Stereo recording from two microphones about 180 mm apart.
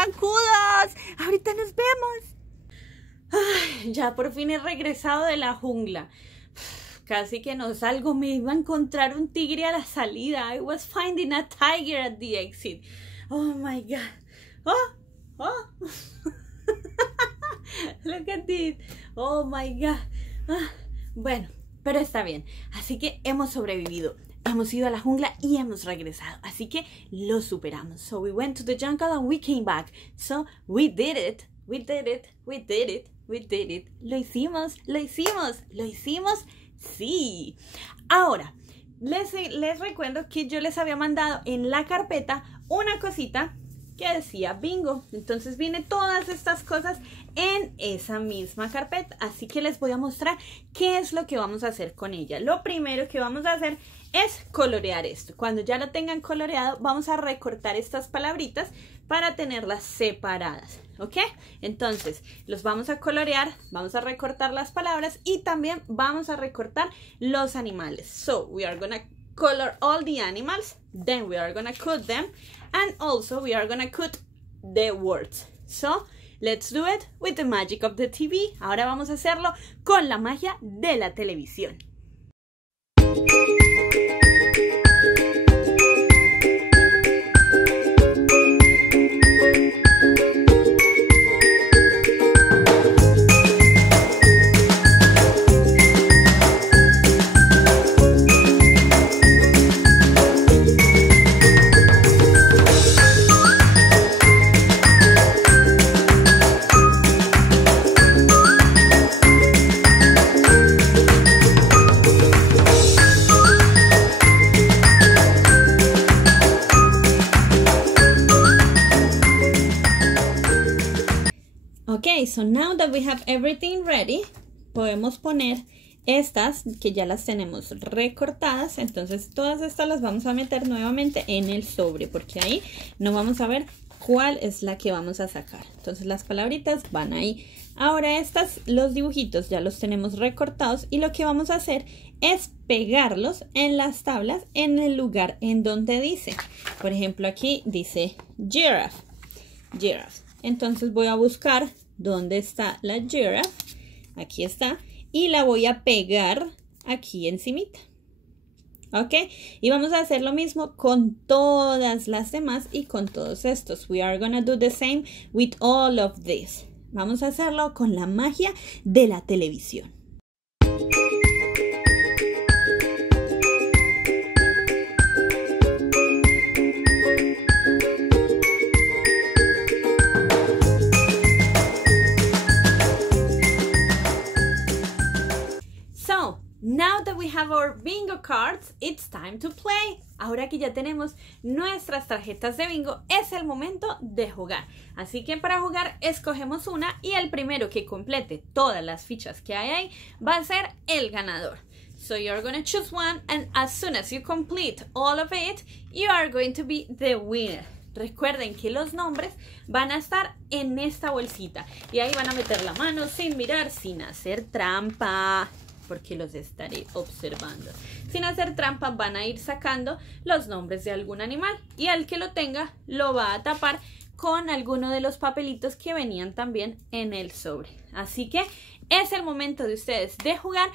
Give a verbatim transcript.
¡Zancudos! ¡Ahorita nos vemos! Ay, ya por fin he regresado de la jungla. Casi que no salgo, me iba a encontrar un tigre a la salida. I was finding a tiger at the exit. Oh my God. Oh, oh. Look at it. Oh my God. Ah, bueno, pero está bien. Así que hemos sobrevivido. Hemos ido a la jungla y hemos regresado. Así que lo superamos. So we went to the jungle and we came back. So we did it. We did it. We did it. We did it. Lo hicimos. Lo hicimos. Lo hicimos. Sí. Ahora, les, les recuerdo que yo les había mandado en la carpeta una cosita que decía bingo. Entonces viene todas estas cosas en esa misma carpeta. Así que les voy a mostrar qué es lo que vamos a hacer con ella. Lo primero que vamos a hacer es colorear esto. Cuando ya lo tengan coloreado, vamos a recortar estas palabritas para tenerlas separadas, ¿ok? Entonces, los vamos a colorear, vamos a recortar las palabras y también vamos a recortar los animales. So, we are gonna color all the animals, then we are gonna cut them, and also we are gonna cut the words. So, let's do it with the magic of the T V. Ahora vamos a hacerlo con la magia de la televisión. Okay, so now that we have everything ready, podemos poner estas que ya las tenemos recortadas. Entonces todas estas las vamos a meter nuevamente en el sobre, porque ahí no vamos a ver cuál es la que vamos a sacar. Entonces las palabritas van ahí. Ahora estas, los dibujitos ya los tenemos recortados y lo que vamos a hacer es pegarlos en las tablas en el lugar en donde dice. Por ejemplo, aquí dice giraffe, giraffe. Entonces voy a buscar dónde está la giraffe. Aquí está. Y la voy a pegar aquí encimita. ¿Ok? Y vamos a hacer lo mismo con todas las demás y con todos estos. We are gonna do the same with all of this. Vamos a hacerlo con la magia de la televisión. Now that we have our bingo cards, it's time to play. Ahora que ya tenemos nuestras tarjetas de bingo, es el momento de jugar. Así que para jugar escogemos una y el primero que complete todas las fichas que hay ahí va a ser el ganador. So you're going to choose one and as soon as you complete all of it, you are going to be the winner. Recuerden que los nombres van a estar en esta bolsita y ahí van a meter la mano sin mirar, sin hacer trampa, porque los estaré observando. Sin hacer trampa van a ir sacando los nombres de algún animal y el que lo tenga lo va a tapar con alguno de los papelitos que venían también en el sobre. Así que es el momento de ustedes de jugar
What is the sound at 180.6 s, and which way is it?
Music, centre (ahead or behind).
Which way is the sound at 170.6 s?
Centre (ahead or behind).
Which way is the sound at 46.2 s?
Centre (ahead or behind).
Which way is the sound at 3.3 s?
Centre (ahead or behind).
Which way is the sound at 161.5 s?
30° right (ahead or behind).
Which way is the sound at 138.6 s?
25° right (ahead or behind).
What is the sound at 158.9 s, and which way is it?
A woman's voice, 30° right (ahead or behind).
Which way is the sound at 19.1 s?
Centre (ahead or behind).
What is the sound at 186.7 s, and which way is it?
A woman's voice, centre (ahead or behind).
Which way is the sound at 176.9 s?
Centre (ahead or behind).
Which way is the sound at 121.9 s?
30° right (ahead or behind).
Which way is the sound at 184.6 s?
Centre (ahead or behind).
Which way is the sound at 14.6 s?
Centre (ahead or behind).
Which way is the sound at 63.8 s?
15° right (ahead or behind).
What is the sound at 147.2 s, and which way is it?
A woman's voice, 30° right (ahead or behind).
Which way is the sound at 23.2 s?
Centre (ahead or behind).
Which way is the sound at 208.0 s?
Centre (ahead or behind).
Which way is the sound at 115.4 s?
Centre (ahead or behind).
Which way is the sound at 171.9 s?
Centre (ahead or behind).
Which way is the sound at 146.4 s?
Centre (ahead or behind).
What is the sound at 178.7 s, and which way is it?
Music, centre (ahead or behind).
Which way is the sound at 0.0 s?
5° right (ahead or behind).